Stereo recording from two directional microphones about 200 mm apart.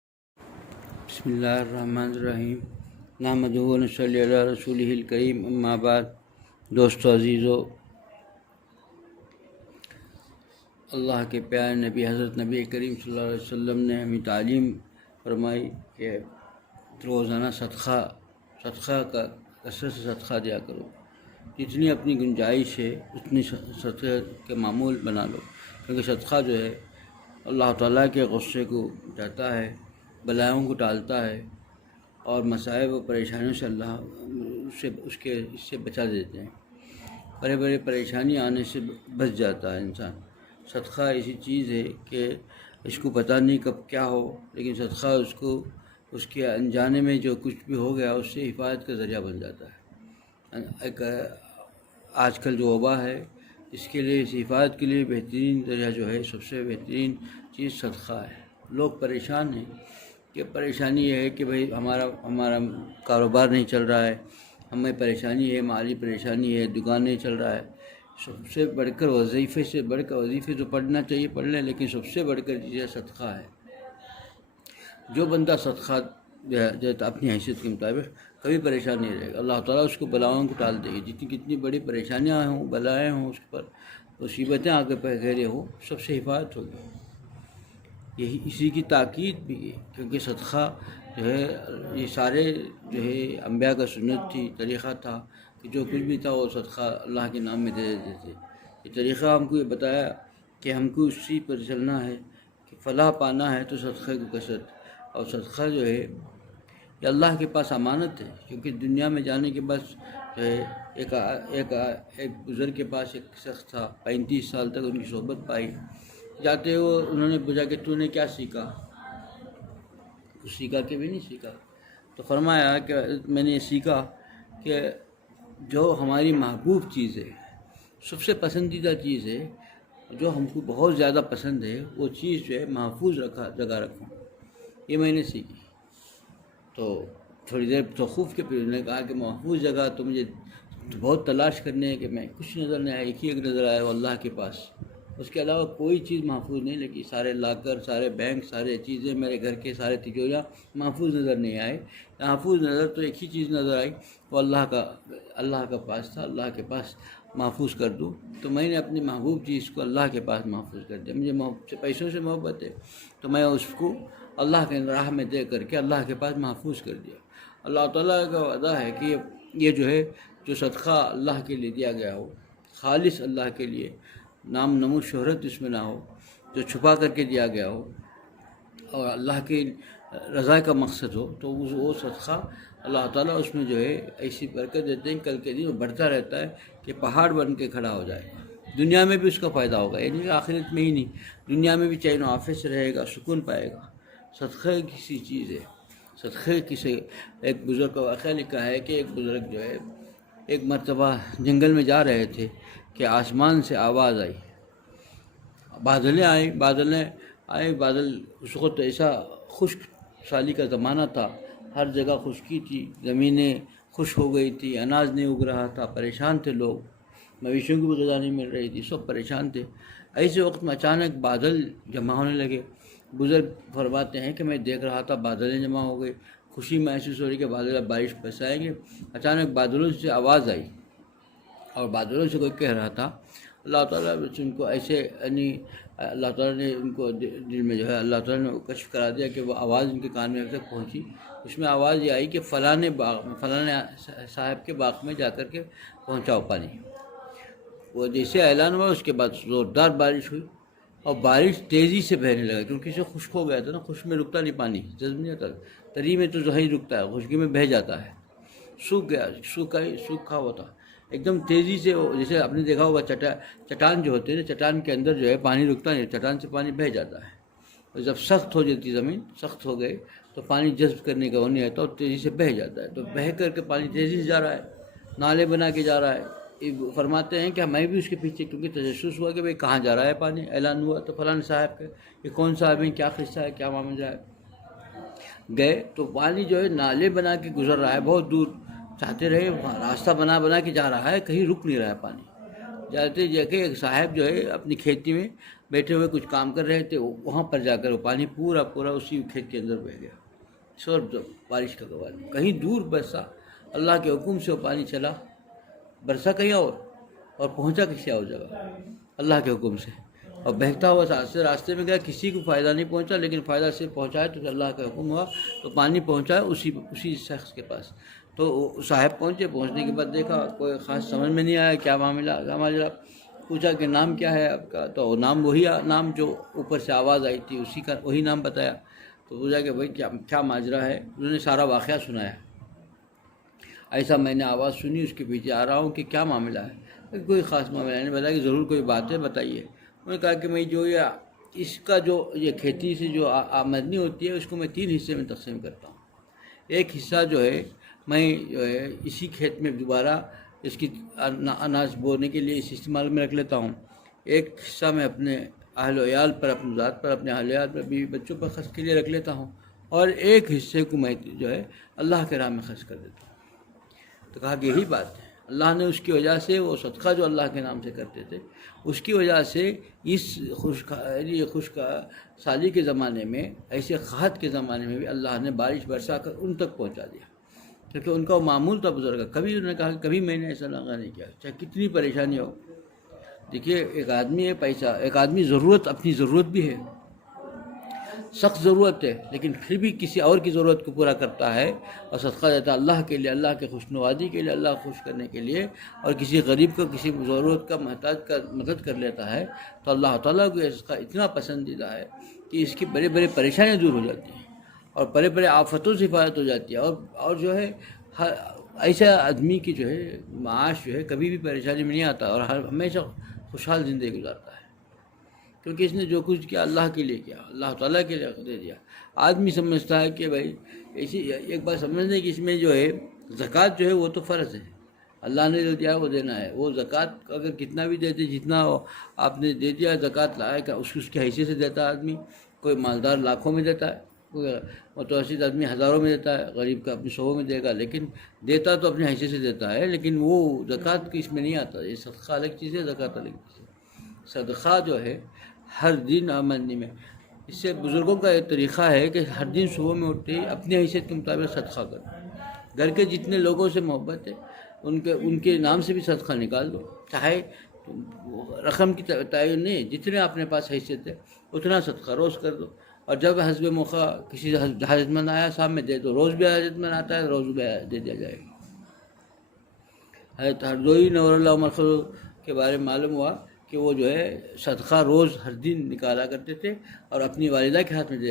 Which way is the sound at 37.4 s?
55° left (ahead or behind).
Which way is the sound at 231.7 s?
50° left (ahead or behind).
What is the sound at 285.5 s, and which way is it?
A man's voice, 50° left (ahead or behind).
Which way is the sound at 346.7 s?
55° left (ahead or behind).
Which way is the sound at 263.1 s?
60° left (ahead or behind).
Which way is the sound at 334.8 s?
50° left (ahead or behind).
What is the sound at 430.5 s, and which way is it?
A man's voice, 60° left (ahead or behind).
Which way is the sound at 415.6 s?
50° left (ahead or behind).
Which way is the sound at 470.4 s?
55° left (ahead or behind).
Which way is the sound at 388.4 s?
55° left (ahead or behind).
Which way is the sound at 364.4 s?
60° left (ahead or behind).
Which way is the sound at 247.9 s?
55° left (ahead or behind).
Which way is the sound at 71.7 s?
55° left (ahead or behind).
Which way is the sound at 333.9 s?
50° left (ahead or behind).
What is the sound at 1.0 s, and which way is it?
Speech, 55° left (ahead or behind).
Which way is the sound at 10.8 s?
55° left (ahead or behind).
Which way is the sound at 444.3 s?
55° left (ahead or behind).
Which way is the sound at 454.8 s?
55° left (ahead or behind).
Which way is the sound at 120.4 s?
50° left (ahead or behind).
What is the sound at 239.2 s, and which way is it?
A man's voice, 55° left (ahead or behind).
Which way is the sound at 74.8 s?
55° left (ahead or behind).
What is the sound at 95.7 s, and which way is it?
Speech, 55° left (ahead or behind).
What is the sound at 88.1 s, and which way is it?
Speech, 55° left (ahead or behind).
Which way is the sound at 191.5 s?
55° left (ahead or behind).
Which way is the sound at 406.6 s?
50° left (ahead or behind).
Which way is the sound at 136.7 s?
45° left (ahead or behind).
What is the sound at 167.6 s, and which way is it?
A man's voice, 55° left (ahead or behind).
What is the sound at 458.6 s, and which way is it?
A man's voice, 55° left (ahead or behind).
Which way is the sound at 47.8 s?
55° left (ahead or behind).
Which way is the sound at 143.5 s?
55° left (ahead or behind).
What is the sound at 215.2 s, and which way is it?
A man's voice, 55° left (ahead or behind).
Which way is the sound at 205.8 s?
55° left (ahead or behind).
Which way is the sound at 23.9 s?
55° left (ahead or behind).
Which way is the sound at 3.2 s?
40° left (ahead or behind).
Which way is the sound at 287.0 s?
50° left (ahead or behind).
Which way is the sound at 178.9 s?
50° left (ahead or behind).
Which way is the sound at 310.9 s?
55° left (ahead or behind).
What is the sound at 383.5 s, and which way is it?
A man's voice, 55° left (ahead or behind).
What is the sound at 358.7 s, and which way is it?
A man's voice, 55° left (ahead or behind).